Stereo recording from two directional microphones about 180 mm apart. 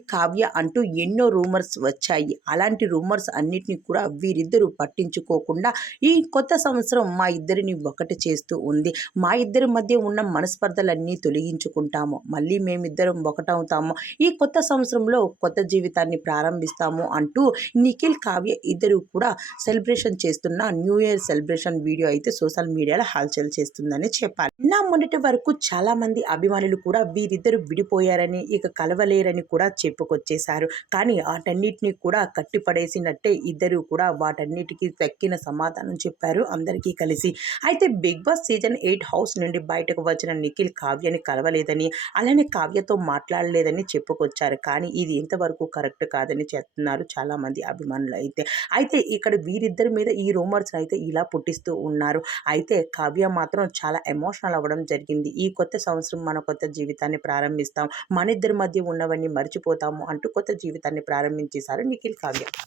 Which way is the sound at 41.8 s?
30° right (ahead or behind).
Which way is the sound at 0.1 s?
15° right (ahead or behind).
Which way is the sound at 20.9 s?
15° right (ahead or behind).